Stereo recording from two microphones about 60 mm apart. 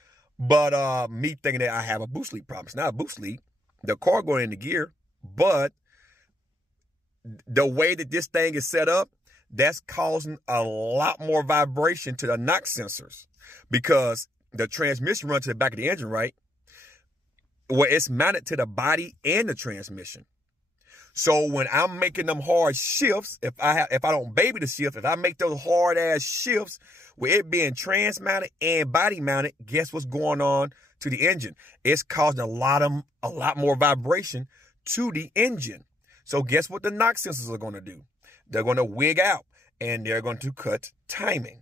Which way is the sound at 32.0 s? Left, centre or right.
Right.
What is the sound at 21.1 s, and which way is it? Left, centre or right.
Speech, right.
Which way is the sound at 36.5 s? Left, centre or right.
Right.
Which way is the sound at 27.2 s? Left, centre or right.
Right.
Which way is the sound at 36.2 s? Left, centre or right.
Right.